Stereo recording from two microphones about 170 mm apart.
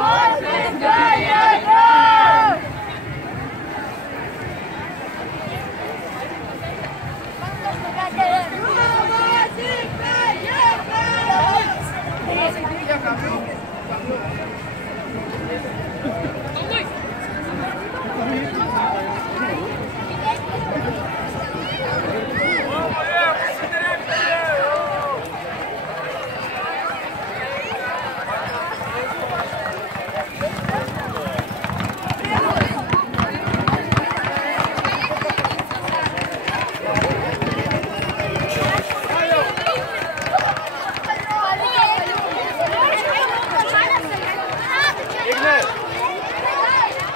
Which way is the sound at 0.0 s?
10° right (ahead or behind).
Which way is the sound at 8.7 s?
60° left (ahead or behind).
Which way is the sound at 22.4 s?
50° right (ahead or behind).